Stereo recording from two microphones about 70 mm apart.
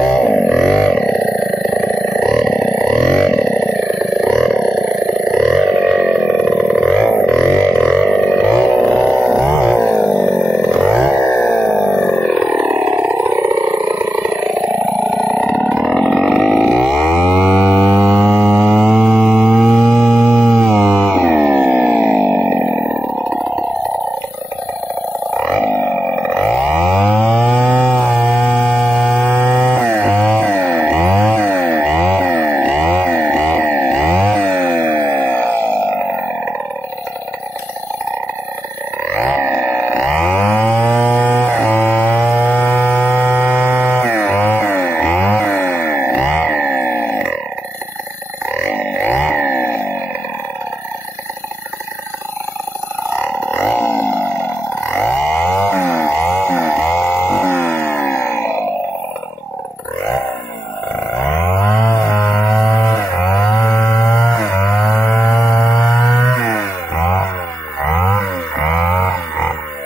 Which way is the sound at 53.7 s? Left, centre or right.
Left.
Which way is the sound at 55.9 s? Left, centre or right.
Left.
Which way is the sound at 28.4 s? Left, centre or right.
Centre.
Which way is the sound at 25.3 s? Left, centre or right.
Centre.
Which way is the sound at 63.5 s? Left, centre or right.
Left.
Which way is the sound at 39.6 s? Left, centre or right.
Centre.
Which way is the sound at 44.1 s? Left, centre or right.
Left.